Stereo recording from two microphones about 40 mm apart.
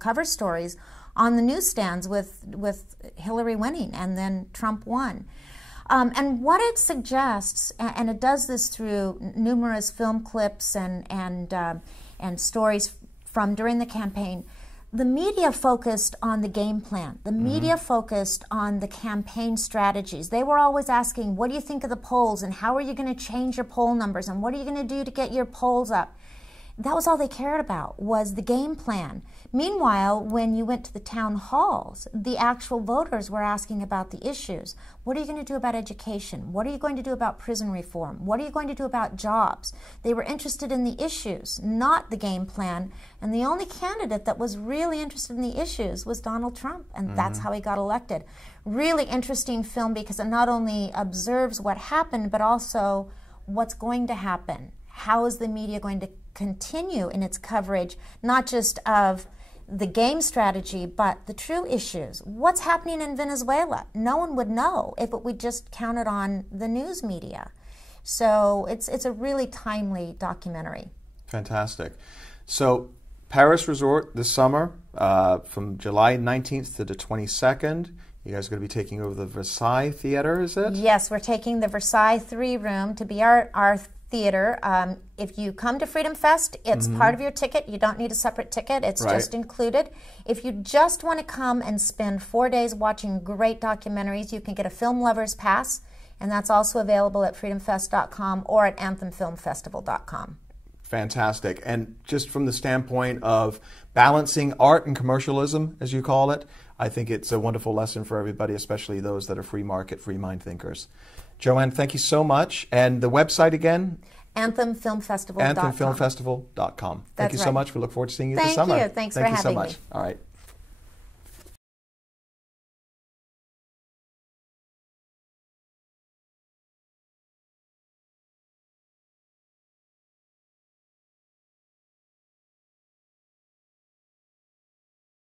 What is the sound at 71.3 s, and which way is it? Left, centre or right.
Speech, centre.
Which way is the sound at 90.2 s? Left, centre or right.
Centre.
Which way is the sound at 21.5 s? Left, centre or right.
Centre.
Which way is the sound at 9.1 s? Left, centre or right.
Centre.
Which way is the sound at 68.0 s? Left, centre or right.
Centre.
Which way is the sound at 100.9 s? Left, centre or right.
Centre.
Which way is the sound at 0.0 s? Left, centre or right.
Centre.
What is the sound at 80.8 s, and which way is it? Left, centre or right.
A woman's voice, centre.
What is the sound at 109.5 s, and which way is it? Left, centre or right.
Speech, centre.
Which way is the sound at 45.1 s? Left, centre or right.
Centre.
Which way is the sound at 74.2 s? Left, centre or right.
Right.